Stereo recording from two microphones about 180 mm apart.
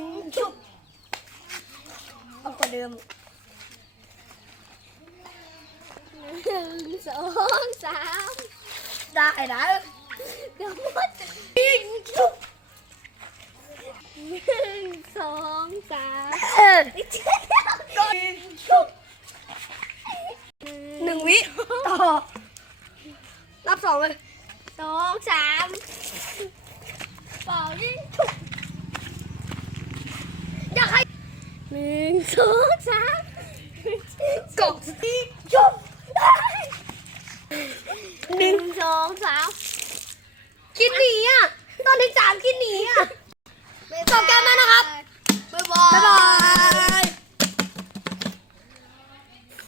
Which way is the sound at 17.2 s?
15° right (ahead or behind).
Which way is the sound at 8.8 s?
10° left (ahead or behind).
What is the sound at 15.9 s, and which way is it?
A child's voice, 45° right (ahead or behind).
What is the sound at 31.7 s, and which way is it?
Speech, 80° right.